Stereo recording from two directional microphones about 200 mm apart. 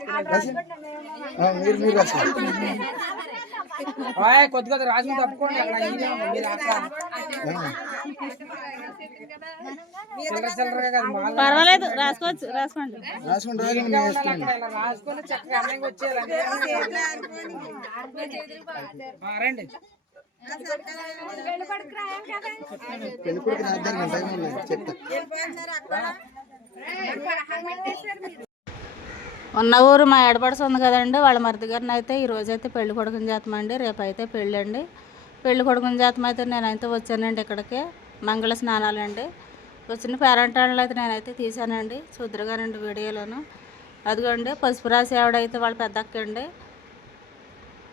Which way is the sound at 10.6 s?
40° right (ahead or behind).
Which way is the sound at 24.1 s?
50° left (ahead or behind).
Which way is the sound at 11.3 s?
5° left (ahead or behind).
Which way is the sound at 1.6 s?
55° left (ahead or behind).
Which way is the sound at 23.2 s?
45° left (ahead or behind).